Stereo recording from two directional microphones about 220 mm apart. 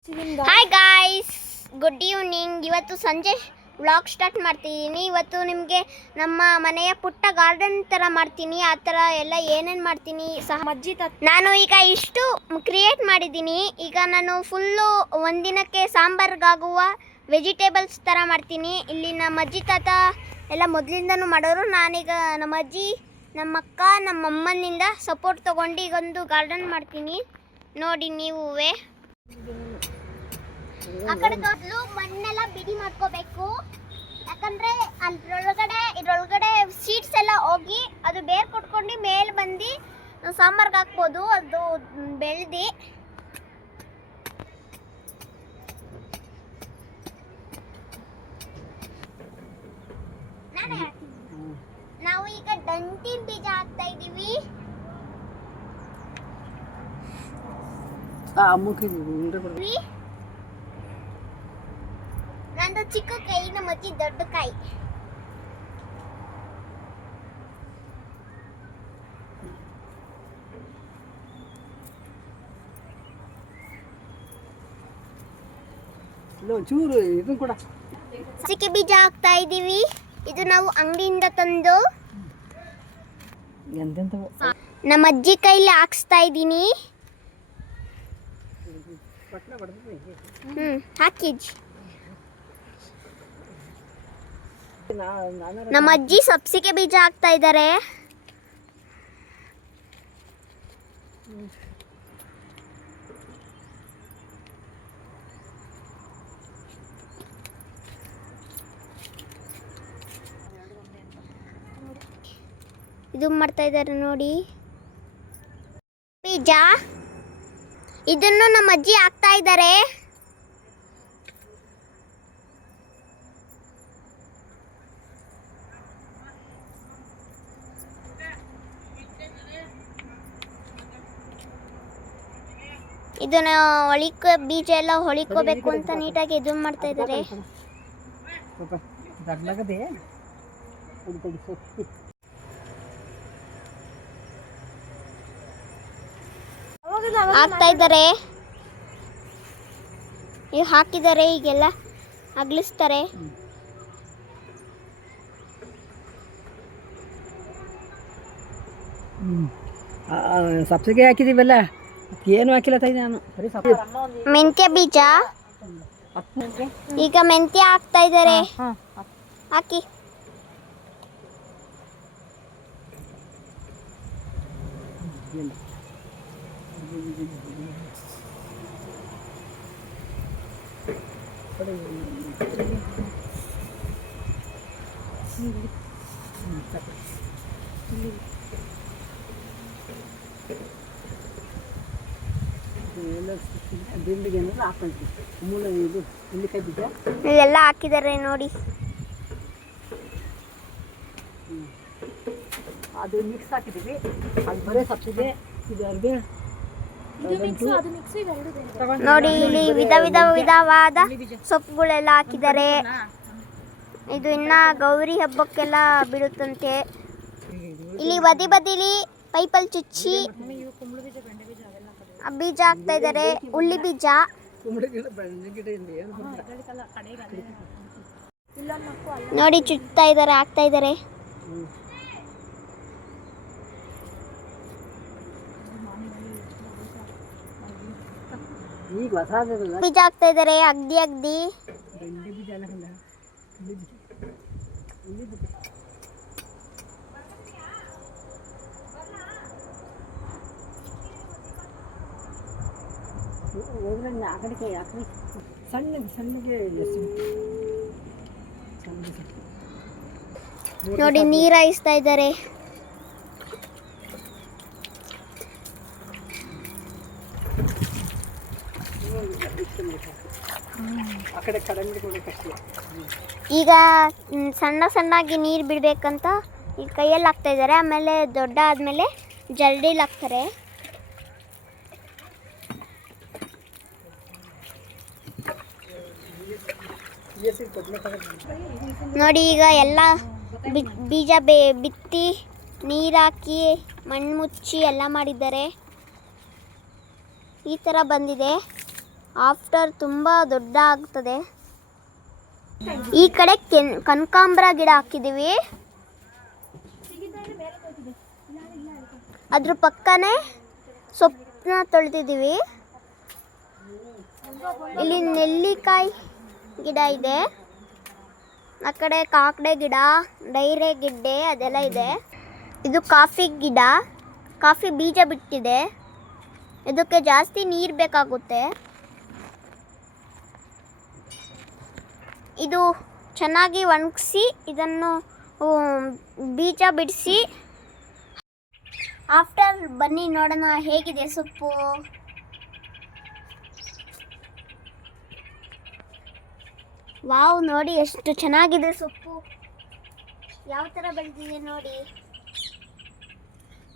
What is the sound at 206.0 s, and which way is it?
Speech, 30° right (ahead or behind).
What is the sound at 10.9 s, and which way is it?
Speech, 10° left (ahead or behind).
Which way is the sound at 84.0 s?
20° right (ahead or behind).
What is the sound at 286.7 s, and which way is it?
Boat, centre (ahead or behind).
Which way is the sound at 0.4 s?
5° right (ahead or behind).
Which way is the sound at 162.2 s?
30° right (ahead or behind).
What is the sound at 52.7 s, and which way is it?
Child singing, 15° right (ahead or behind).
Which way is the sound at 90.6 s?
40° left (ahead or behind).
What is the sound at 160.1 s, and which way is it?
Speech, 35° right (ahead or behind).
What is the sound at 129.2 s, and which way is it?
Vehicle, 45° right (ahead or behind).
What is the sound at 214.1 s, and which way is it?
Speech, 10° left (ahead or behind).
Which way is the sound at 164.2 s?
10° left (ahead or behind).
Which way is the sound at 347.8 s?
10° right (ahead or behind).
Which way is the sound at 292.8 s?
30° left (ahead or behind).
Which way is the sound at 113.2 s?
35° left (ahead or behind).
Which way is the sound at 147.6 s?
20° left (ahead or behind).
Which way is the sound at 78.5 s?
30° right (ahead or behind).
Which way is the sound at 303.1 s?
15° left (ahead or behind).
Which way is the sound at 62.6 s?
20° right (ahead or behind).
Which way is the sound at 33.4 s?
Centre (ahead or behind).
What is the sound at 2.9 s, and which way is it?
Speech, 20° right (ahead or behind).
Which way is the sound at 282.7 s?
55° left (ahead or behind).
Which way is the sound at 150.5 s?
25° left (ahead or behind).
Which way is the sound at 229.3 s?
25° left (ahead or behind).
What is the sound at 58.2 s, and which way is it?
Speech, 20° left (ahead or behind).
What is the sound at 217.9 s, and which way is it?
Speech, 20° left (ahead or behind).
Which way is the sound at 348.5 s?
50° right (ahead or behind).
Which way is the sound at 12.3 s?
10° right (ahead or behind).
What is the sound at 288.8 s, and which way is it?
Speech, 35° left (ahead or behind).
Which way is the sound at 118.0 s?
40° left (ahead or behind).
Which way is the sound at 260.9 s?
35° left (ahead or behind).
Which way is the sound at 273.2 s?
20° right (ahead or behind).